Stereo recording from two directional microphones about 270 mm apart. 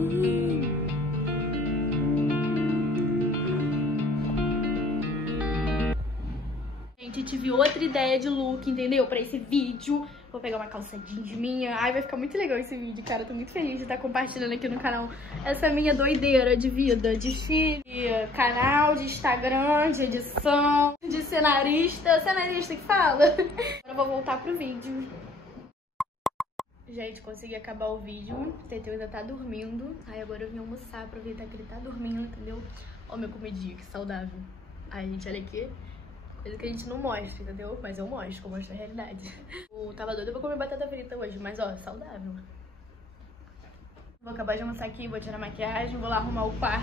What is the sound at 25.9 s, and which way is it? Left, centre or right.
A woman's voice, centre.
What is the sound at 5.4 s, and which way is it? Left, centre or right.
Music, centre.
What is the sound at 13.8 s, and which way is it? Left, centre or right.
A woman's voice, centre.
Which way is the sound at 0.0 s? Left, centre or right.
Centre.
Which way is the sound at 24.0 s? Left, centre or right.
Centre.